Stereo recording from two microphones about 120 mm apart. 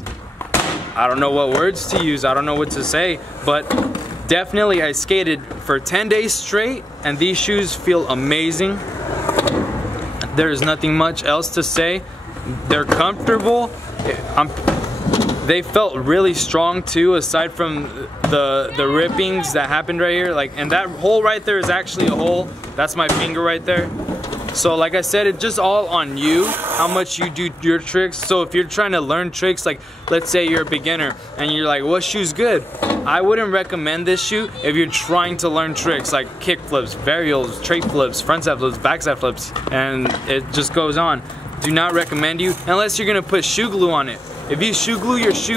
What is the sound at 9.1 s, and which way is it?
Vehicle, 20° left (ahead or behind).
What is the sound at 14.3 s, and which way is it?
Vehicle, 5° left (ahead or behind).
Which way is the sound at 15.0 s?
30° left (ahead or behind).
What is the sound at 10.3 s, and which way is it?
Speech, 5° left (ahead or behind).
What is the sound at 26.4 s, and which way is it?
Speech, 20° right (ahead or behind).